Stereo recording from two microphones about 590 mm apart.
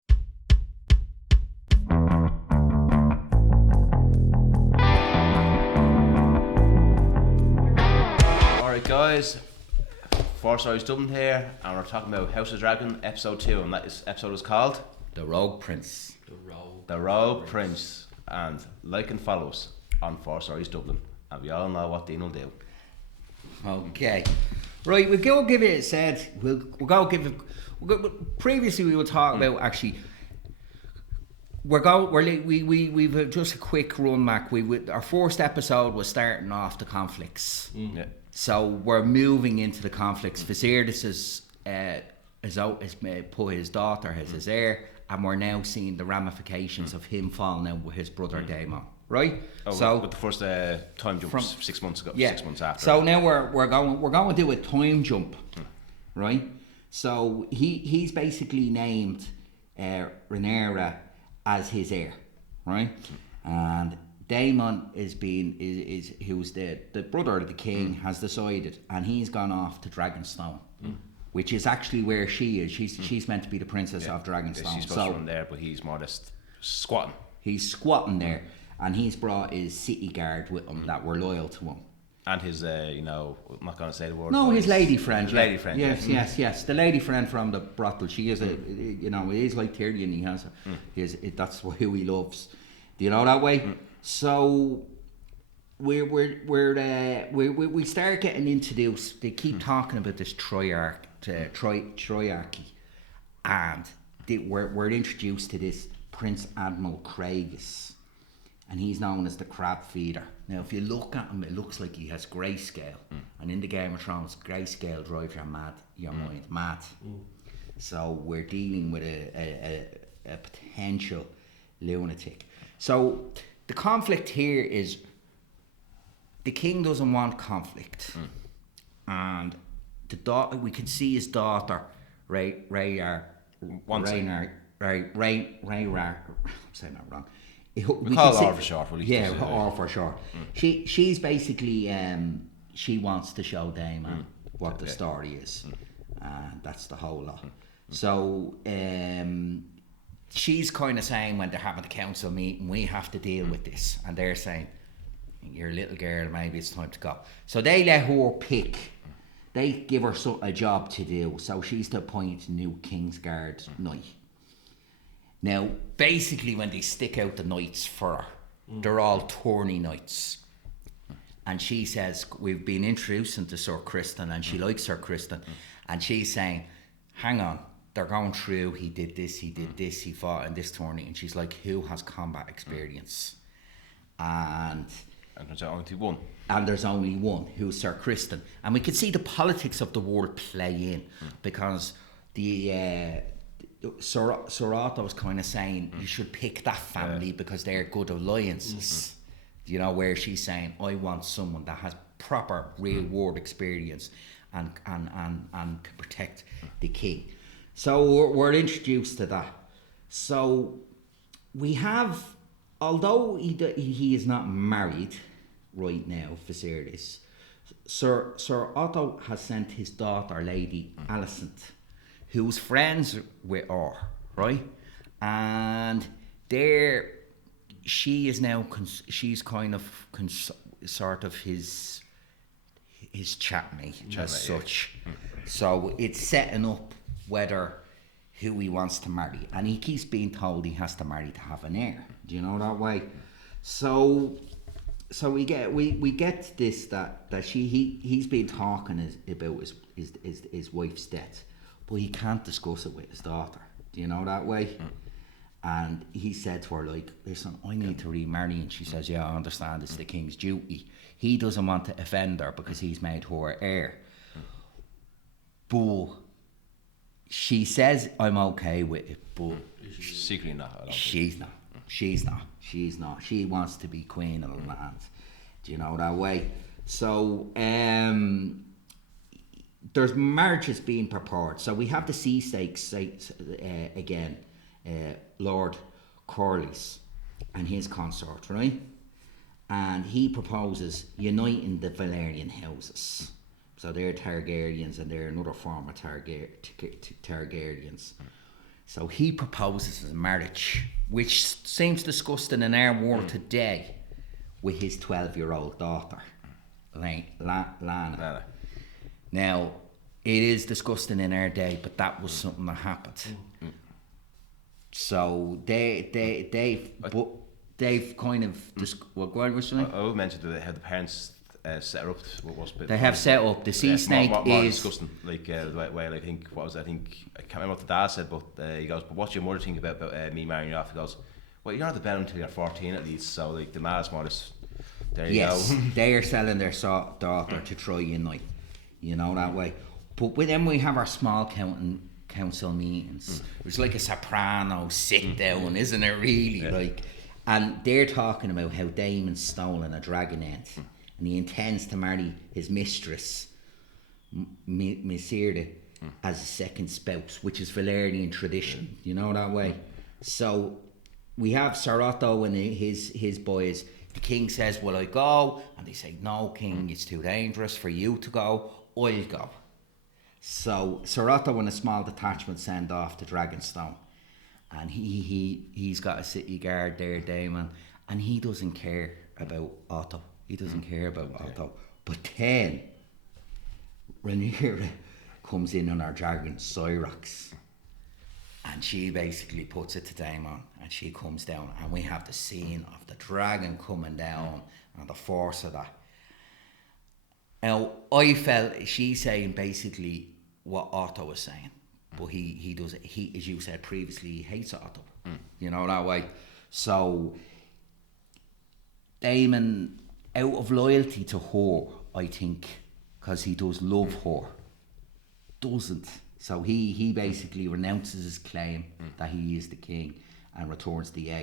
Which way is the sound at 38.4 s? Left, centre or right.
Right.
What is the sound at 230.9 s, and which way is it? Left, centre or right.
Speech, right.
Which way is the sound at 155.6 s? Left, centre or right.
Right.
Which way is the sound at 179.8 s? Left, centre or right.
Right.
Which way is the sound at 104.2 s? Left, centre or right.
Right.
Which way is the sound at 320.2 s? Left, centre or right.
Left.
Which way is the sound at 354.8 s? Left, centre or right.
Right.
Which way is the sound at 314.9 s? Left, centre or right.
Right.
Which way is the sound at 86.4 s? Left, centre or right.
Right.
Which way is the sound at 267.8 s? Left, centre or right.
Right.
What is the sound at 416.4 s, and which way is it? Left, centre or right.
Speech, right.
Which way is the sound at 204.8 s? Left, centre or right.
Right.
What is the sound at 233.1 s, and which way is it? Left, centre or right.
Speech, right.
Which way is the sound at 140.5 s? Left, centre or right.
Right.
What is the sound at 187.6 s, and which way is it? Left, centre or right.
Speech, right.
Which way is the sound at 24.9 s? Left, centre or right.
Right.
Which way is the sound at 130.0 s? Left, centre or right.
Right.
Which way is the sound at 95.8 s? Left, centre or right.
Right.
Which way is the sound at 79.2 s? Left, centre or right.
Right.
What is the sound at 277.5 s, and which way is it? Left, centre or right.
Speech, right.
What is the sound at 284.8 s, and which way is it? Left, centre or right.
Speech, right.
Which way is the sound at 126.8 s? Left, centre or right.
Right.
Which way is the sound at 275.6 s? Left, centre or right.
Right.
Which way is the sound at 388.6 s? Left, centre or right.
Right.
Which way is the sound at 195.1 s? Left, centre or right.
Right.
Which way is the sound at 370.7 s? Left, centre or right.
Right.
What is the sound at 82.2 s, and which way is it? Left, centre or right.
Speech, left.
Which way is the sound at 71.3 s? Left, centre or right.
Right.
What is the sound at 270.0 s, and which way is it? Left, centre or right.
Speech, right.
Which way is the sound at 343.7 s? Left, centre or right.
Right.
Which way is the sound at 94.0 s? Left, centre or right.
Right.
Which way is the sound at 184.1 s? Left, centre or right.
Right.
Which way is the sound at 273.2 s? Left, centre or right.
Right.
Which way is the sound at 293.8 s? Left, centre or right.
Right.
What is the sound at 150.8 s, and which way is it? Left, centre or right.
Speech, right.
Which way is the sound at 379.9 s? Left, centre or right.
Right.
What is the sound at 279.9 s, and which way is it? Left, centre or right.
Speech, right.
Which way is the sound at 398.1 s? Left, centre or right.
Right.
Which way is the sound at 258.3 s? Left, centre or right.
Right.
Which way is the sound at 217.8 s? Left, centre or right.
Right.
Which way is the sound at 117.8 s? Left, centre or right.
Right.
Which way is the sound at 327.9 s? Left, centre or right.
Left.